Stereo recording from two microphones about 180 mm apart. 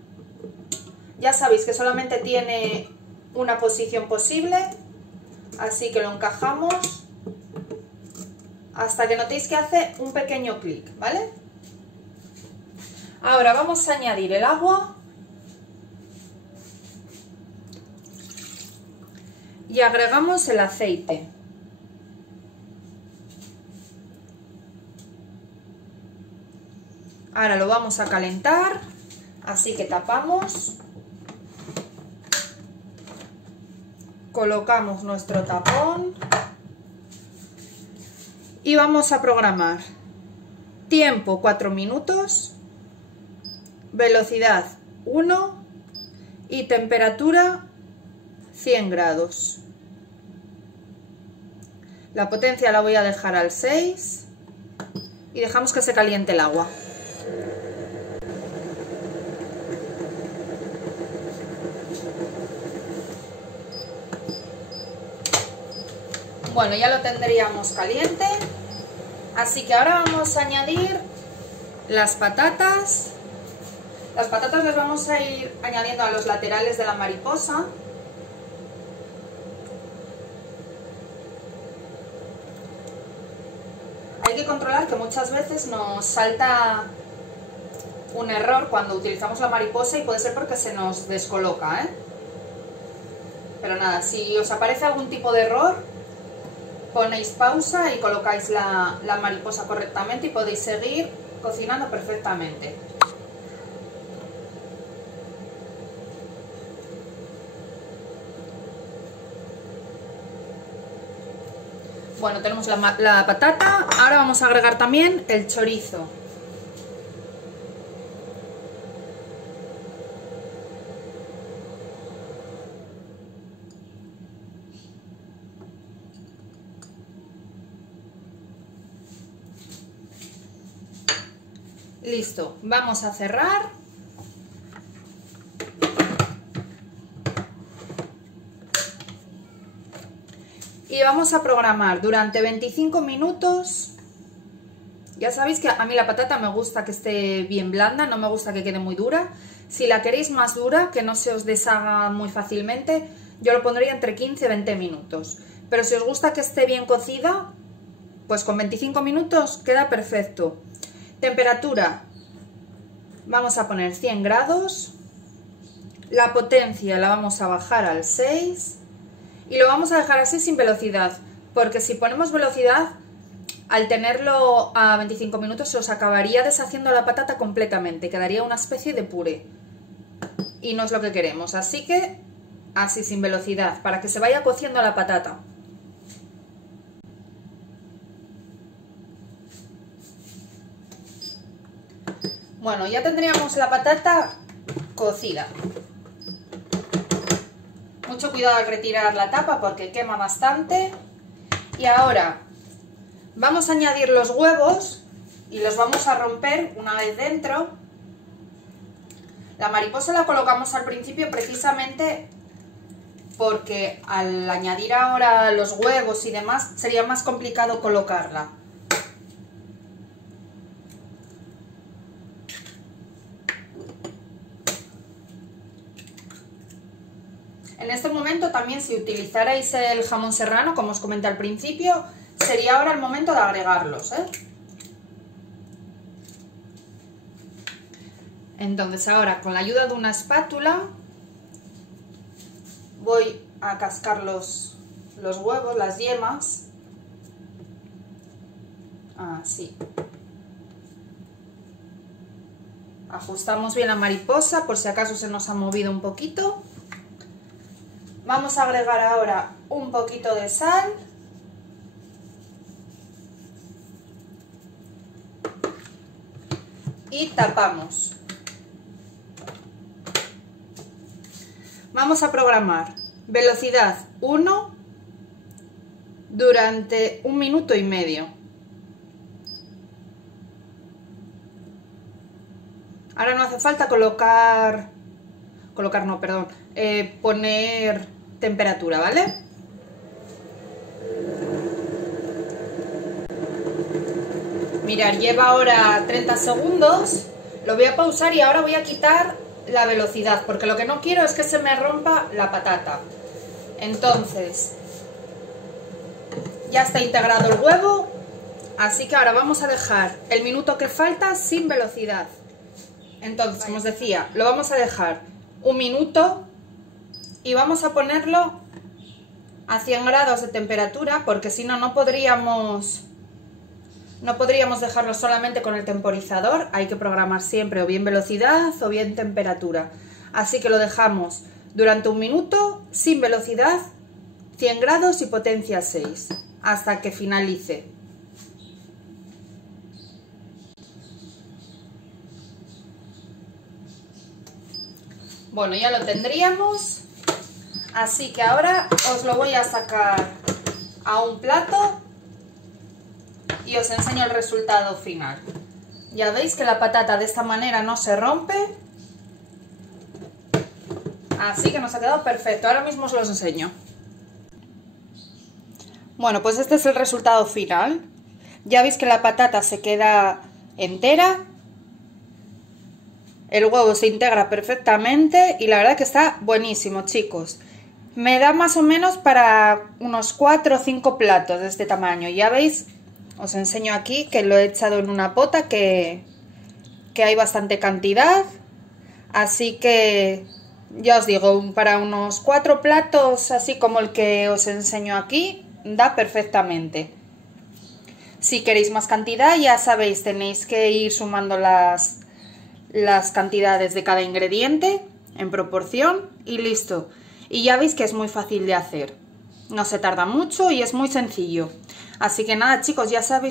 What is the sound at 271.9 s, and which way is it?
A woman's voice, 60° left (ahead or behind).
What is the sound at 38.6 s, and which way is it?
A woman's voice, 70° left (ahead or behind).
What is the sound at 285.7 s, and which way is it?
Speech, 60° left (ahead or behind).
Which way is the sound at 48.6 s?
65° left (ahead or behind).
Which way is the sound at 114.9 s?
60° left (ahead or behind).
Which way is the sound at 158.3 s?
65° left (ahead or behind).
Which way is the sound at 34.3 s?
50° left (ahead or behind).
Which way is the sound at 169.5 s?
55° left (ahead or behind).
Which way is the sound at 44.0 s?
65° left (ahead or behind).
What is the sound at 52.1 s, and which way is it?
A woman's voice, 65° left (ahead or behind).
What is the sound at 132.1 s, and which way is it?
A woman's voice, 55° left (ahead or behind).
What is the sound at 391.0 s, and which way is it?
Speech, centre (ahead or behind).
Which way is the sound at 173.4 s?
50° left (ahead or behind).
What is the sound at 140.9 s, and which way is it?
A woman's voice, 60° left (ahead or behind).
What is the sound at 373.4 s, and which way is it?
A woman's voice, centre (ahead or behind).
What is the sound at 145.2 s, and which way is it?
A woman's voice, 60° left (ahead or behind).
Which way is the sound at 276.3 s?
60° left (ahead or behind).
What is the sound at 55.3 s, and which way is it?
A woman's voice, 65° left (ahead or behind).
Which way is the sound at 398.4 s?
Centre (ahead or behind).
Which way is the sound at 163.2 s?
55° left (ahead or behind).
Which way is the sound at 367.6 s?
Centre (ahead or behind).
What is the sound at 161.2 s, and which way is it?
A woman's voice, 55° left (ahead or behind).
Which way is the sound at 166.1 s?
65° left (ahead or behind).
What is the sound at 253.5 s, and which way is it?
A woman's voice, 40° left (ahead or behind).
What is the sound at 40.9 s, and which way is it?
A woman's voice, 70° left (ahead or behind).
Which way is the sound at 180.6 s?
50° left (ahead or behind).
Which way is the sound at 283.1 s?
60° left (ahead or behind).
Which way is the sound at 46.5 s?
70° left (ahead or behind).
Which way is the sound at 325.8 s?
40° left (ahead or behind).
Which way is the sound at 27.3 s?
50° left (ahead or behind).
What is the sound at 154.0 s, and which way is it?
A woman's voice, 55° left (ahead or behind).